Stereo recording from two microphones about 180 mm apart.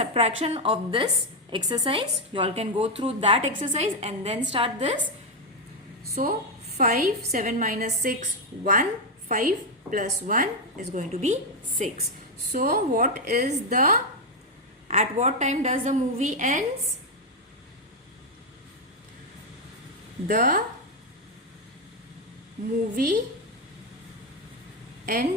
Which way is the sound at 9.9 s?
50° right (ahead or behind).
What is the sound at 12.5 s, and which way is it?
A woman's voice, 55° right (ahead or behind).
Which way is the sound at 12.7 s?
50° right (ahead or behind).